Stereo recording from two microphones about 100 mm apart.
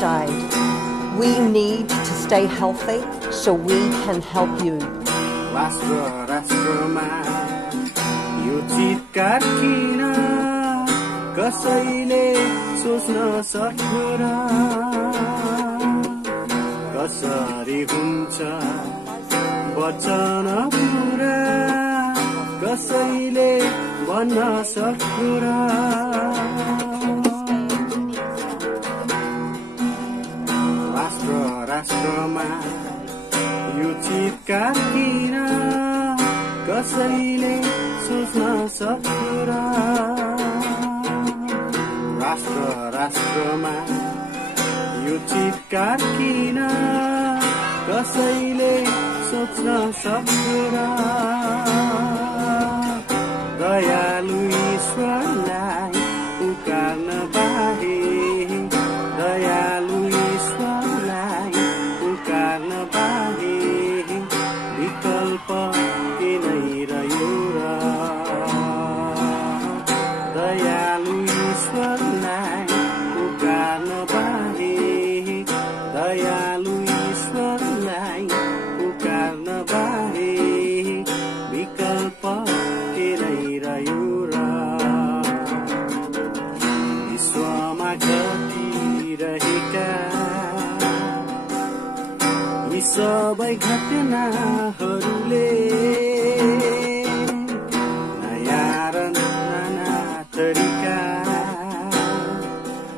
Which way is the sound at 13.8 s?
45° right (ahead or behind).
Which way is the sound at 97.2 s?
40° right (ahead or behind).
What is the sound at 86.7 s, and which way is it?
Music, 45° right (ahead or behind).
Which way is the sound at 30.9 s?
15° right (ahead or behind).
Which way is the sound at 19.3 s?
35° right (ahead or behind).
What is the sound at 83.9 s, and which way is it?
Music, 35° right (ahead or behind).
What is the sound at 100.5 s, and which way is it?
Music, 40° right (ahead or behind).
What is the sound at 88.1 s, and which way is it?
Music, 40° right (ahead or behind).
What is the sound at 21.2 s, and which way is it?
Music, 20° right (ahead or behind).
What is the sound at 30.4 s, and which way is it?
Music, 40° right (ahead or behind).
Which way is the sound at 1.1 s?
Centre (ahead or behind).